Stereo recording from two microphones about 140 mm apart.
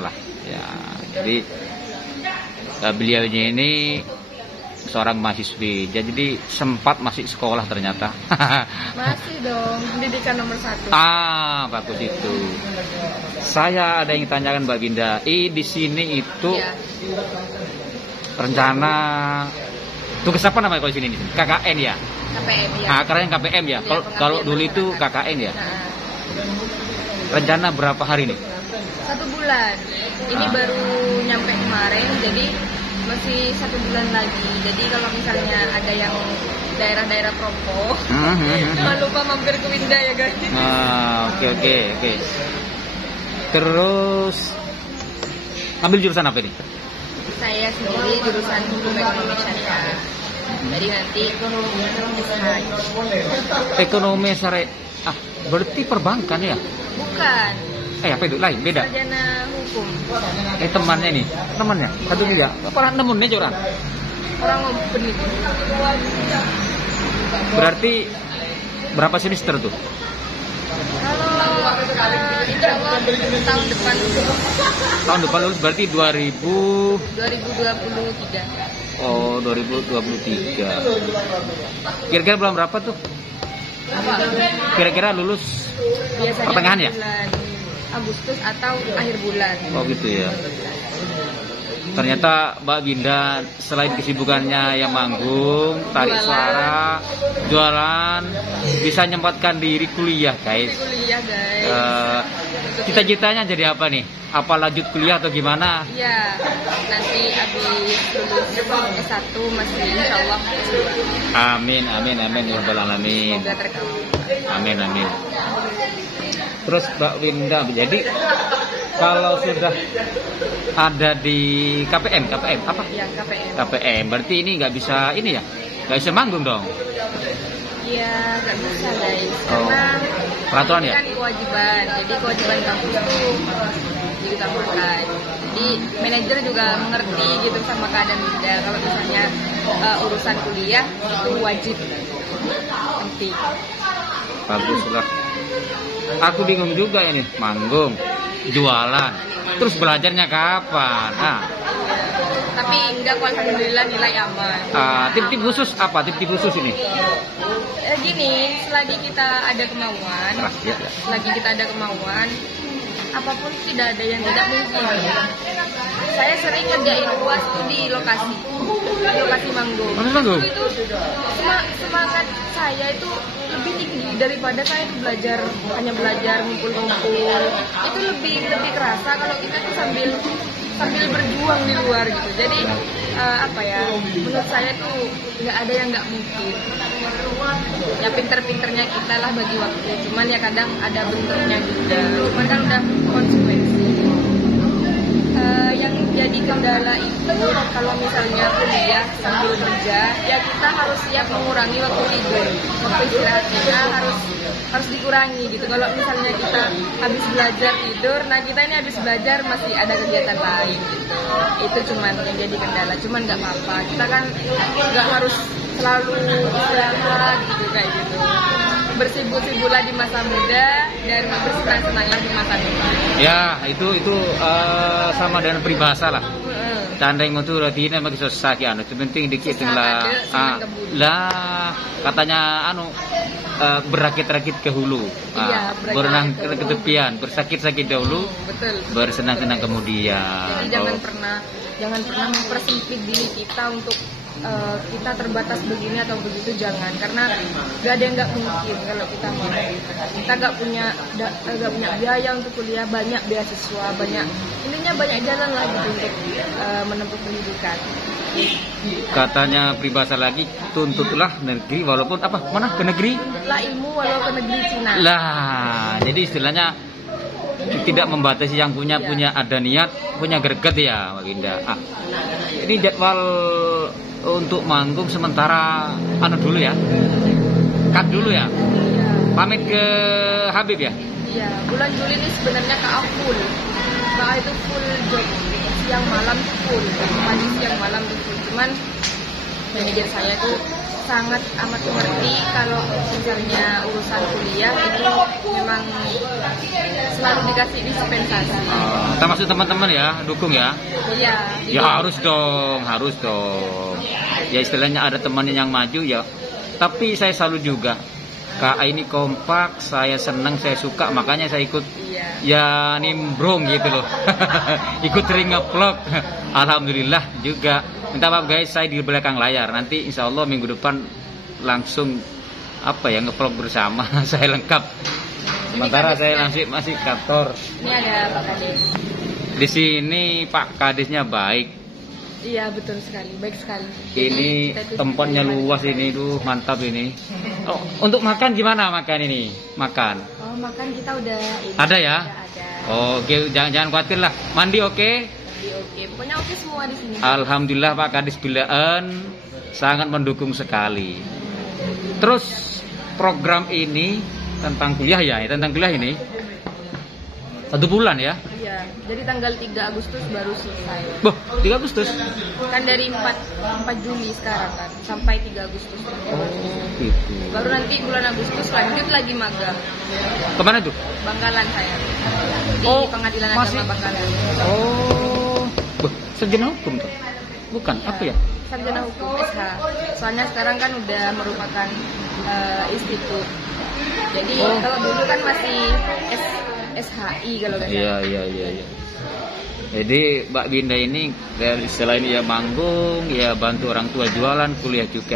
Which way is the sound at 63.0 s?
35° left (ahead or behind).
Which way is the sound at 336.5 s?
5° left (ahead or behind).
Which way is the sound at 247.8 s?
15° left (ahead or behind).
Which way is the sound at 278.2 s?
5° left (ahead or behind).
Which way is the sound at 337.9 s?
15° left (ahead or behind).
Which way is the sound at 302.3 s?
10° left (ahead or behind).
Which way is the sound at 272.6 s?
15° left (ahead or behind).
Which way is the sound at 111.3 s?
15° left (ahead or behind).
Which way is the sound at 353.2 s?
10° left (ahead or behind).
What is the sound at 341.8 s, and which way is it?
A man's voice, 5° left (ahead or behind).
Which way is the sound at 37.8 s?
20° left (ahead or behind).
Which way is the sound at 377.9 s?
5° left (ahead or behind).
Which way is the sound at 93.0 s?
10° left (ahead or behind).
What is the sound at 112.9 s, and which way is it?
A man's voice, 10° left (ahead or behind).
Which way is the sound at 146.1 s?
15° left (ahead or behind).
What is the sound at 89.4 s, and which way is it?
Speech, 15° left (ahead or behind).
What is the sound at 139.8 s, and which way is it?
Speech, 10° left (ahead or behind).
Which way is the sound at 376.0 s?
5° left (ahead or behind).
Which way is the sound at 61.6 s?
15° left (ahead or behind).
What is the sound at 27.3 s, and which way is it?
A man's voice, centre (ahead or behind).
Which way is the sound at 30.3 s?
10° left (ahead or behind).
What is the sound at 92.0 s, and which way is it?
Speech, 10° left (ahead or behind).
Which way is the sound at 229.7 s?
5° left (ahead or behind).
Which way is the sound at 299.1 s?
10° left (ahead or behind).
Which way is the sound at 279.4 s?
5° left (ahead or behind).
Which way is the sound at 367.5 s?
10° left (ahead or behind).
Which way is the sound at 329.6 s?
5° left (ahead or behind).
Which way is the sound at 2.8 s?
5° left (ahead or behind).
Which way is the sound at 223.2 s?
5° left (ahead or behind).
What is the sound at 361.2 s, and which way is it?
A man's voice, 5° left (ahead or behind).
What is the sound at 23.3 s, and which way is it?
A man's voice, centre (ahead or behind).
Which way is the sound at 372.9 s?
10° left (ahead or behind).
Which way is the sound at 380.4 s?
15° left (ahead or behind).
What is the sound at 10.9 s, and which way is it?
Speech, 10° left (ahead or behind).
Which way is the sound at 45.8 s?
15° left (ahead or behind).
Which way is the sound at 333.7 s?
10° left (ahead or behind).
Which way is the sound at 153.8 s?
5° left (ahead or behind).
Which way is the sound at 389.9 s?
15° left (ahead or behind).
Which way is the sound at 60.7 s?
Centre (ahead or behind).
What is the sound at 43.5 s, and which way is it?
Speech, 20° left (ahead or behind).